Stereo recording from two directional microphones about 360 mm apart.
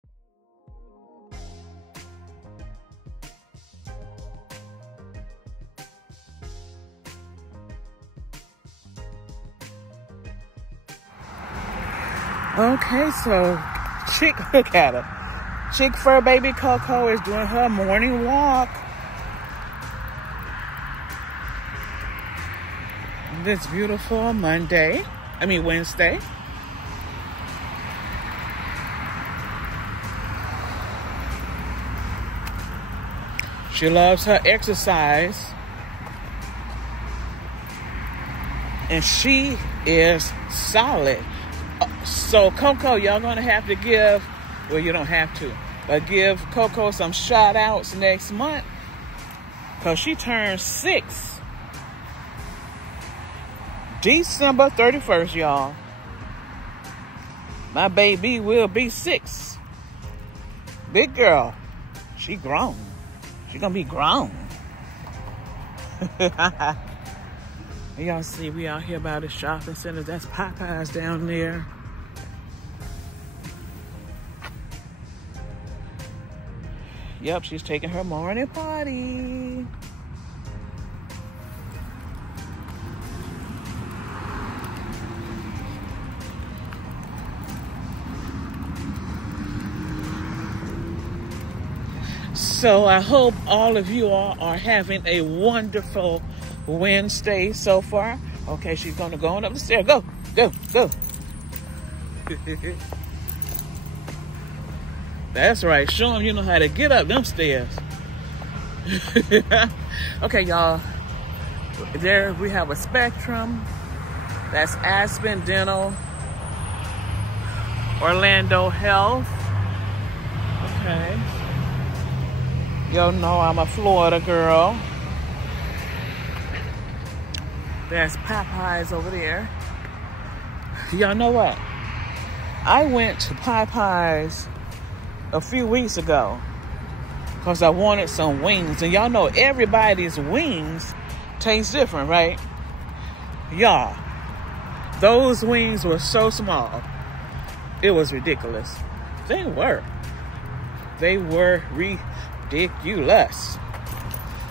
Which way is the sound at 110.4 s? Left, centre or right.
Centre.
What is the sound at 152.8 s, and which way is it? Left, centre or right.
Speech, right.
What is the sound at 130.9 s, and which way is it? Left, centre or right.
Speech, centre.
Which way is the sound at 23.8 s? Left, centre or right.
Centre.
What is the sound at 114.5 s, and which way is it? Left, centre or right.
Speech, centre.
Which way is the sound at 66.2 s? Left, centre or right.
Centre.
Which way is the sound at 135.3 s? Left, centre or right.
Centre.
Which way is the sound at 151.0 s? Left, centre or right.
Centre.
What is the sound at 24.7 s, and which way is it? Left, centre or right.
Speech, right.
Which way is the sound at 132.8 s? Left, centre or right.
Right.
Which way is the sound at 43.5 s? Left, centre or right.
Right.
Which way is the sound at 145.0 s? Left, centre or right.
Centre.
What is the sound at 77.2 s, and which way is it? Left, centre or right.
Speech, centre.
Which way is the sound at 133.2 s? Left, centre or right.
Centre.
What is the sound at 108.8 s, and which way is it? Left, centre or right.
Speech, centre.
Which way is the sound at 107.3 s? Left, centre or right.
Right.